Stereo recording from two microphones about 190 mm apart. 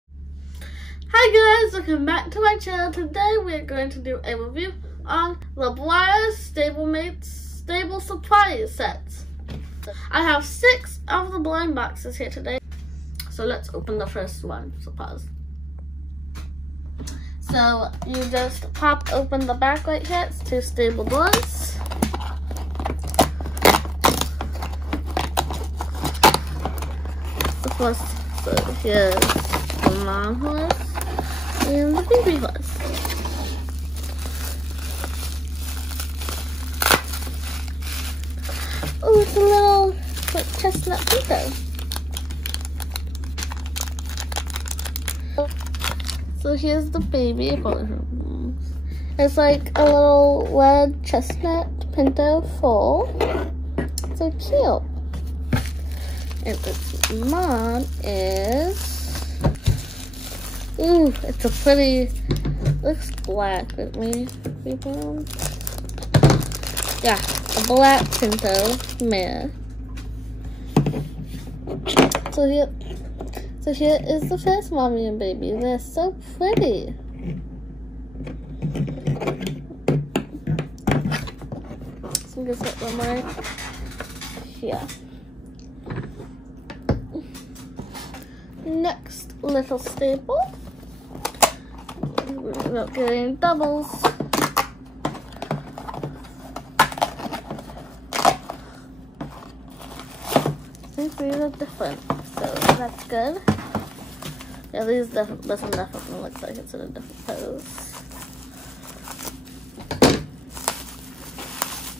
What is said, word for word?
Hi guys, welcome back to my channel. Today we're going to do a review on LeBlair's Stablemates Stable Supply Sets. I have six of the blind boxes here today. So let's open the first one. So pause. So you just pop open the back right here. It's two stable doors. The first, so here's the mom horse and the baby horse. Oh, it's a little like chestnut pinto. So here's the baby. It's like a little red chestnut pinto foal. So cute. And its mom is, ooh, it's a pretty, looks black, but maybe brown. Yeah, a black pinto mare. So here, so here is the first mommy and baby. They're so pretty. So I'm gonna set them right here. Next little stable. We're not getting doubles. I think these are different, so that's good. Yeah, these def this one definitely looks like it's in a different pose.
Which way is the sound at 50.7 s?
Centre (ahead or behind).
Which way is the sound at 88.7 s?
Centre (ahead or behind).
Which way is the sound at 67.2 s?
Centre (ahead or behind).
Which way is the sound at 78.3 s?
Centre (ahead or behind).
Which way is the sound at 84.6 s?
Centre (ahead or behind).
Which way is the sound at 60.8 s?
5° left (ahead or behind).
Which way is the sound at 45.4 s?
Centre (ahead or behind).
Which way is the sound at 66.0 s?
Centre (ahead or behind).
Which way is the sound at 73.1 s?
Centre (ahead or behind).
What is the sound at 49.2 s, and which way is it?
Speech, centre (ahead or behind).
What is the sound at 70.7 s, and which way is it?
Door, centre (ahead or behind).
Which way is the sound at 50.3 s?
20° left (ahead or behind).